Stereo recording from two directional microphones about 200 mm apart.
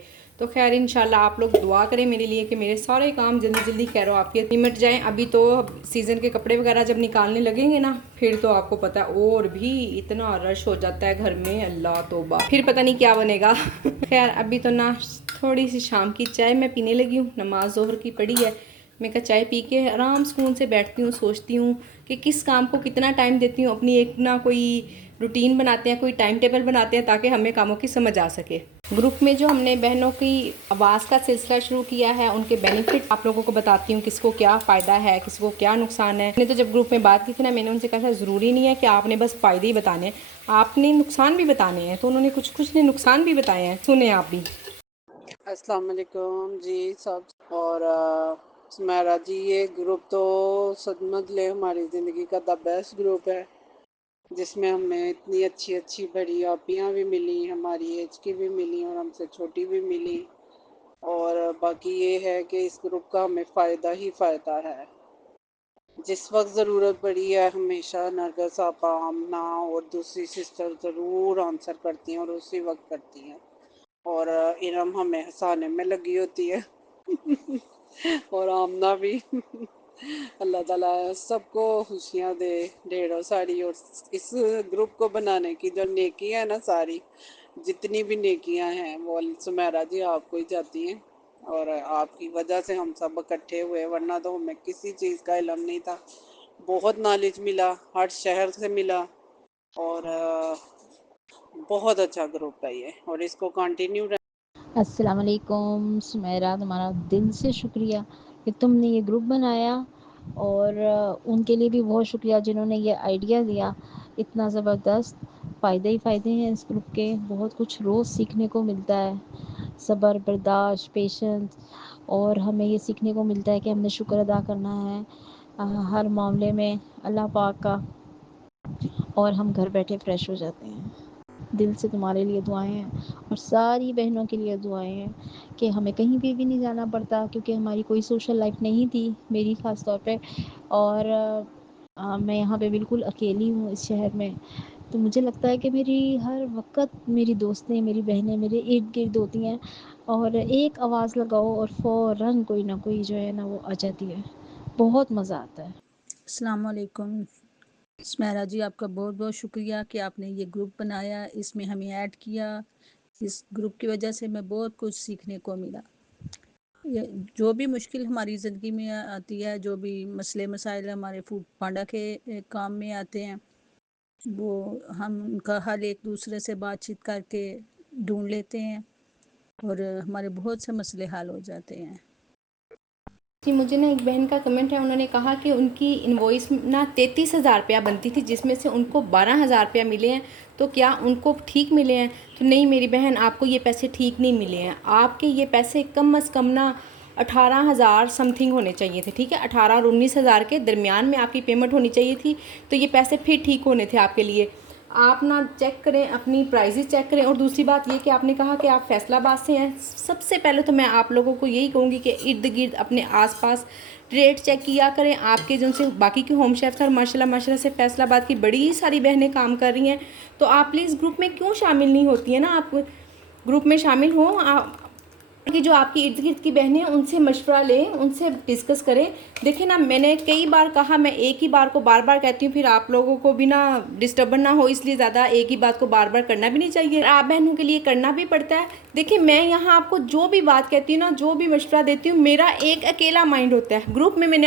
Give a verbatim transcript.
तो खैर इंशाल्लाह आप लोग दुआ करें मेरे लिए कि मेरे सारे काम जल्दी जल्दी खैर आफियत निमट जाएं। अभी तो सीज़न के कपड़े वगैरह जब निकालने लगेंगे ना फिर तो आपको पता है और भी इतना रश हो जाता है घर में, अल्लाह तौबा, फिर पता नहीं क्या बनेगा। खैर अभी तो ना थोड़ी सी शाम की चाय मैं पीने लगी हूँ, नमाज ज़ोहर की पड़ी है, मैं कहा चाय पी के आराम सुकून से बैठती हूँ, सोचती हूँ कि किस काम को कितना टाइम देती हूँ, अपनी एक ना कोई रूटीन बनाते हैं, कोई टाइम टेबल बनाते हैं ताकि हमें कामों की समझ आ सके। ग्रुप में जो हमने बहनों की आवाज़ का सिलसिला शुरू किया है उनके बेनिफिट आप लोगों को बताती हूँ, किसको क्या फ़ायदा है, किसको क्या नुकसान है। मैंने तो जब ग्रुप में बात की थी ना मैंने उनसे कहा था ज़रूरी नहीं है कि आपने बस फ़ायदे ही बताने हैं, आपने नुकसान भी बताने हैं। तो उन्होंने कुछ कुछ ने नुकसान भी बताए हैं, सुने आप भी। अस्सलाम वालेकुम जी सब, और सुमेरा जी ये ग्रुप तो समझ ले हमारी ज़िंदगी का द बेस्ट ग्रुप है जिसमें हमें इतनी अच्छी अच्छी बड़ी आपियाँ भी मिली, हमारी एज की भी मिली और हमसे छोटी भी मिली। और बाकी ये है कि इस ग्रुप का हमें फ़ायदा ही फ़ायदा है। जिस वक्त ज़रूरत पड़ी है हमेशा नरगस आपा, आमना और दूसरी सिस्टर ज़रूर आंसर करती हैं और उसी वक्त करती हैं, और इरम हमें हंसाने में लगी होती है और आमना भी। अल्लाह ताला सबको खुशियाँ दे ढेरों सारी। और इस ग्रुप को बनाने की जो नेकियां है ना, सारी जितनी भी नेकियां हैं वो सुमेरा जी आपको ही जाती हैं, और आपकी वजह से हम सब इकट्ठे हुए, वरना तो हमें किसी चीज़ का इल्म नहीं था। बहुत नॉलेज मिला, हर शहर से मिला, और बहुत अच्छा ग्रुप है ये, और इसको कंटिन्यू। अस्सलाम वालेकुम सुमेरा, तुम्हारा दिल से शुक्रिया कि तुमने ये ग्रुप बनाया, और उनके लिए भी बहुत शुक्रिया जिन्होंने ये आइडिया दिया। इतना ज़बरदस्त, फ़ायदे ही फ़ायदे हैं इस ग्रुप के, बहुत कुछ रोज़ सीखने को मिलता है, सब्र, बर्दाश्त, पेशेंस, और हमें ये सीखने को मिलता है कि हमने शुक्र अदा करना है हर मामले में अल्लाह पाक का, और हम घर बैठे फ्रेश हो जाते हैं। दिल से तुम्हारे लिए दुआएं हैं, और सारी बहनों के लिए दुआएं हैं कि हमें कहीं पे भी नहीं जाना पड़ता, क्योंकि हमारी कोई सोशल लाइफ नहीं थी, मेरी ख़ास तौर पे, और आ, मैं यहाँ पे बिल्कुल अकेली हूँ इस शहर में। तो मुझे लगता है कि मेरी हर वक्त मेरी दोस्तें, मेरी बहनें मेरे इर्द गिर्द होती हैं, और एक आवाज़ लगाओ और फ़ौरन कोई ना कोई जो है ना वो आ जाती है, बहुत मज़ा आता है। अस्सलाम वालेकुम सुमेरा जी, आपका बहुत बहुत शुक्रिया कि आपने ये ग्रुप बनाया, इसमें हमें ऐड किया। इस ग्रुप की वजह से मैं बहुत कुछ सीखने को मिला। ये जो भी मुश्किल हमारी ज़िंदगी में आती है, जो भी मसले मसाइल हमारे फूड पांडा के काम में आते हैं, वो हम उनका हल एक दूसरे से बातचीत करके ढूंढ लेते हैं, और हमारे बहुत से मसले हल हो जाते हैं। जी मुझे ना एक बहन का कमेंट है, उन्होंने कहा कि उनकी इनवॉइस ना तैंतीस हज़ार रुपया बनती थी, जिसमें से उनको बारह हज़ार रुपया मिले हैं, तो क्या उनको ठीक मिले हैं? तो नहीं मेरी बहन, आपको ये पैसे ठीक नहीं मिले हैं। आपके ये पैसे कम अज़ कम ना अठारह हज़ार समथिंग होने चाहिए थे, ठीक है, अठारह और उन्नीस हज़ार के दरमियान में आपकी पेमेंट होनी चाहिए थी, तो ये पैसे फिर ठीक होने थे आपके लिए। आप ना चेक करें, अपनी प्राइजेस चेक करें। और दूसरी बात ये कि आपने कहा कि आप फैसलाबाद से हैं, सबसे पहले तो मैं आप लोगों को यही कहूँगी कि इर्द गिर्द अपने आसपास रेट चेक किया करें। आपके जिनसे बाकी के होम शेफ्स और माशाल्लाह माशाल्लाह से फैसलाबाद की बड़ी सारी बहनें काम कर रही हैं, तो आप प्लीज़ ग्रुप में क्यों शामिल नहीं होती हैं ना, आप ग्रुप में शामिल हों। आप कि जो आपकी इर्द गिर्द की बहनें उनसे मशवरा लें, उनसे डिस्कस करें। देखिए ना, मैंने कई बार कहा, मैं एक ही बार को बार बार कहती हूँ, फिर आप लोगों को भी ना डिस्टर्बन ना हो, इसलिए ज़्यादा एक ही बात को बार बार करना भी नहीं चाहिए। आप बहनों के लिए करना भी पड़ता है। देखिए मैं यहाँ आपको जो भी बात कहती हूँ ना, जो भी मशवरा देती हूँ, मेरा एक अकेला माइंड होता है। ग्रुप में मैंने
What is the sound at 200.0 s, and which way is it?
A woman's voice, 40° right (ahead or behind).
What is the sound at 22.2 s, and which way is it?
Speech, 45° right (ahead or behind).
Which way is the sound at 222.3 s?
40° right (ahead or behind).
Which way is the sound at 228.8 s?
50° right (ahead or behind).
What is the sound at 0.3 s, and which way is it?
Speech, 45° right (ahead or behind).